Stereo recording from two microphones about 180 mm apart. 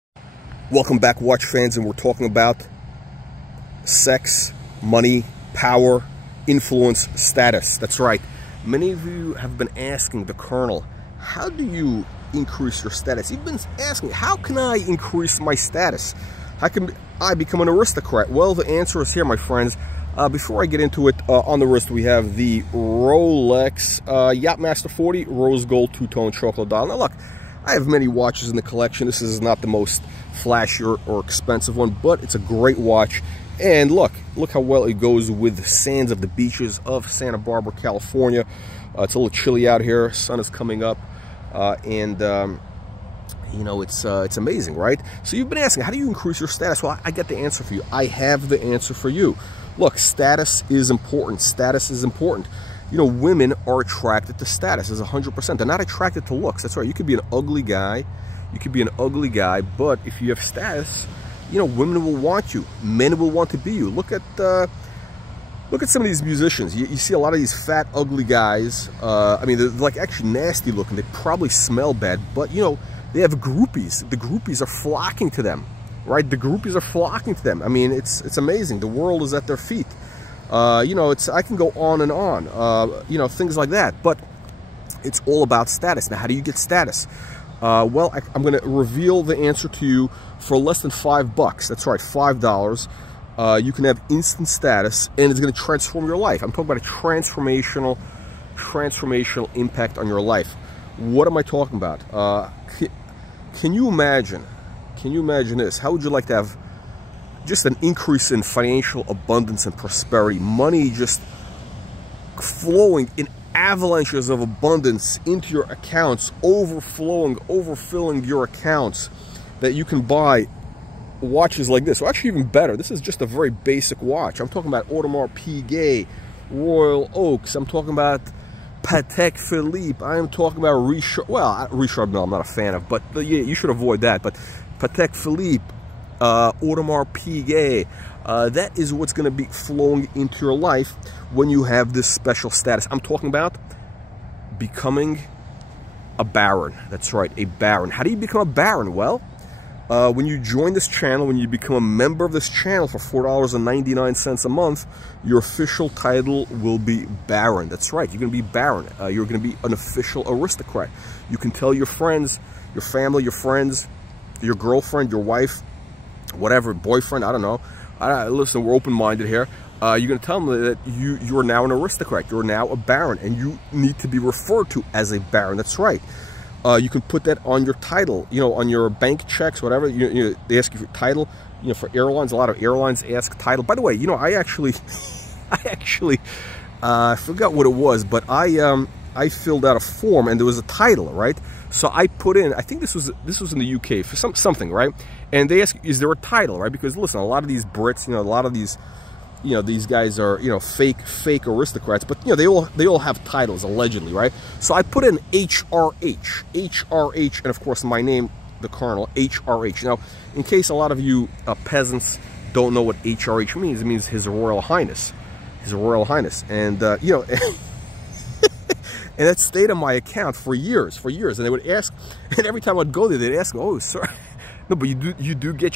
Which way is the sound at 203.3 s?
25° left (ahead or behind).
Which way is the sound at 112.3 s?
15° left (ahead or behind).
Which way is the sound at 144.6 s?
10° left (ahead or behind).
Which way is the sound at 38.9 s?
10° left (ahead or behind).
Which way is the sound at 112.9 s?
15° left (ahead or behind).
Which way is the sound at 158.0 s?
10° left (ahead or behind).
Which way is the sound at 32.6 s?
15° left (ahead or behind).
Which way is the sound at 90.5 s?
30° left (ahead or behind).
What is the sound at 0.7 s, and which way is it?
Speech, 15° left (ahead or behind).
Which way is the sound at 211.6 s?
10° left (ahead or behind).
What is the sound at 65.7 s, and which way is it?
Speech, 15° left (ahead or behind).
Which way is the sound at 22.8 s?
10° right (ahead or behind).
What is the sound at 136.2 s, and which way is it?
Speech, 15° left (ahead or behind).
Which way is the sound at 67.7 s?
20° left (ahead or behind).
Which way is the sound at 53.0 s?
20° left (ahead or behind).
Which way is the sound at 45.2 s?
5° left (ahead or behind).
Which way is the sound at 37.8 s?
25° left (ahead or behind).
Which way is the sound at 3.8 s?
15° left (ahead or behind).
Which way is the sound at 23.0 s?
10° left (ahead or behind).